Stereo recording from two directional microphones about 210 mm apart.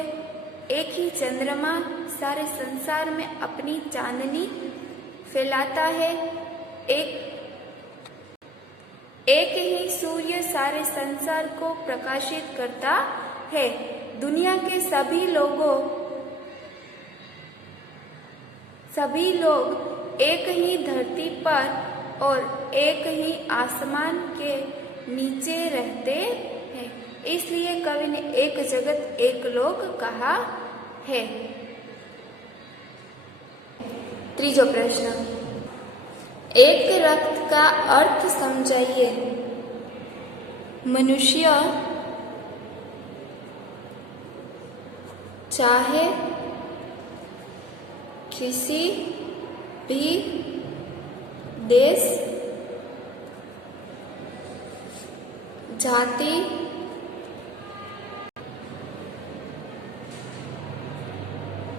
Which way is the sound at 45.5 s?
25° left (ahead or behind).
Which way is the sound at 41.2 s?
30° left (ahead or behind).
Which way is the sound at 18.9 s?
10° left (ahead or behind).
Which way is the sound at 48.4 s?
25° left (ahead or behind).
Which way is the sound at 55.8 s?
20° left (ahead or behind).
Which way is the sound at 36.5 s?
20° left (ahead or behind).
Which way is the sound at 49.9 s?
25° left (ahead or behind).